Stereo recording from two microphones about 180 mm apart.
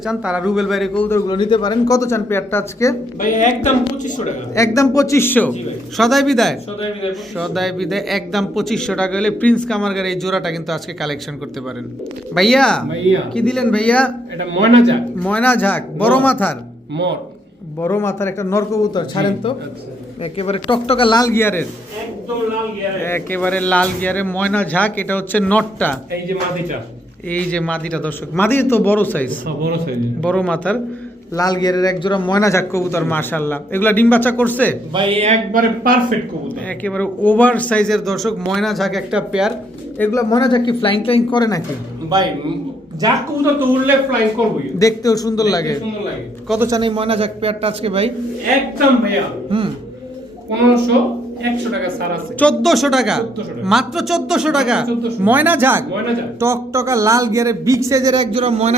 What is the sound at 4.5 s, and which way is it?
A man's voice, 15° left (ahead or behind).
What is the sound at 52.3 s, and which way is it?
A man's voice, 5° left (ahead or behind).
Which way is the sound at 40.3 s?
25° left (ahead or behind).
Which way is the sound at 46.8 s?
30° right (ahead or behind).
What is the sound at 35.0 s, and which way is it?
Speech, 30° right (ahead or behind).